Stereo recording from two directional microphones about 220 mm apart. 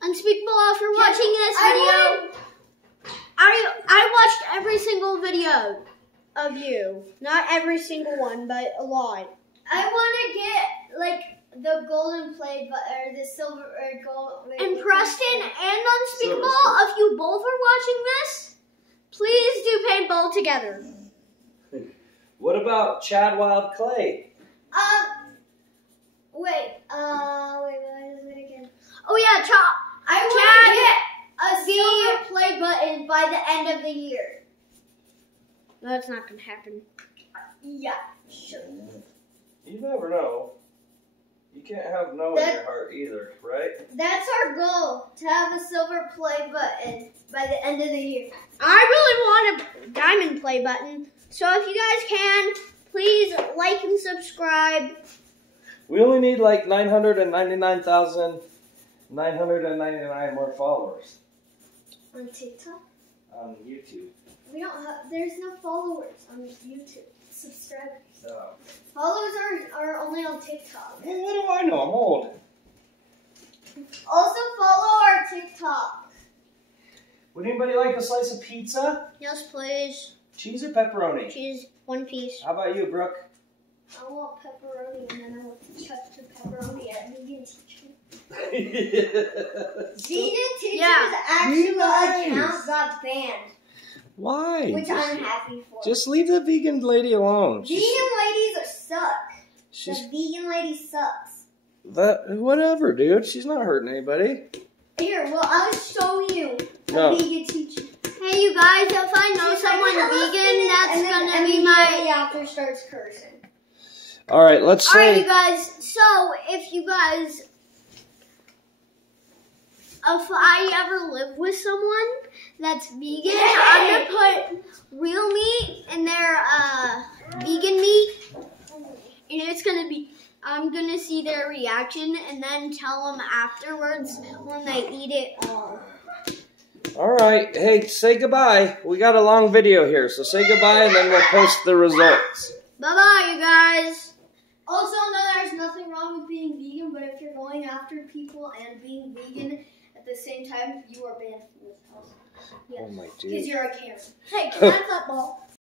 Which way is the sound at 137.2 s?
20° left (ahead or behind).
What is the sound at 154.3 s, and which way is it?
Speech, 15° left (ahead or behind).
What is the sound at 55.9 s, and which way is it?
A man's voice, 15° left (ahead or behind).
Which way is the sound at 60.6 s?
5° left (ahead or behind).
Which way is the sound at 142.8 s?
5° right (ahead or behind).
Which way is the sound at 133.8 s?
Centre (ahead or behind).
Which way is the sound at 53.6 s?
Centre (ahead or behind).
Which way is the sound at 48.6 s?
5° left (ahead or behind).